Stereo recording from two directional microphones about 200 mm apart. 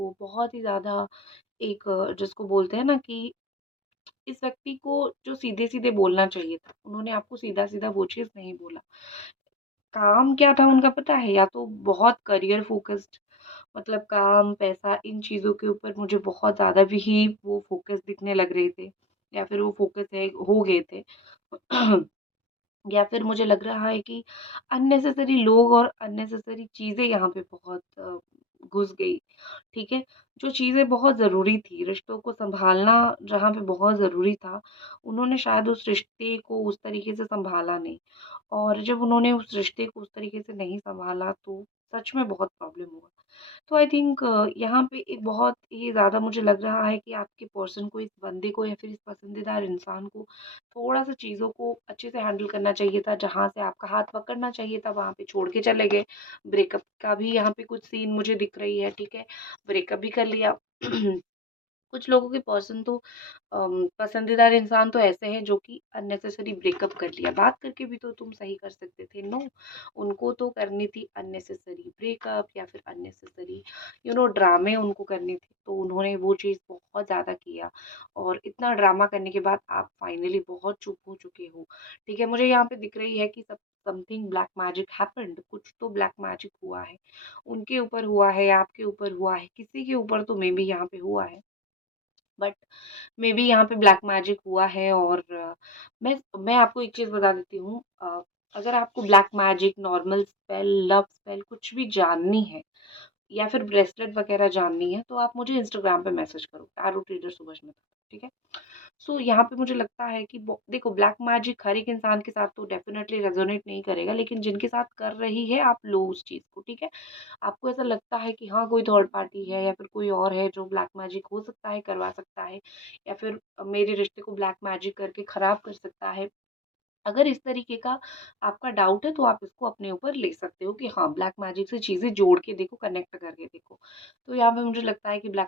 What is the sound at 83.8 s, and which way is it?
Speech, 25° left (ahead or behind).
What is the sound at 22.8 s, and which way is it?
A woman's voice, 30° left (ahead or behind).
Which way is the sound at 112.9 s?
40° left (ahead or behind).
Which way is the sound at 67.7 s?
50° left (ahead or behind).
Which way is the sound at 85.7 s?
40° left (ahead or behind).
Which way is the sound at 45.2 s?
30° left (ahead or behind).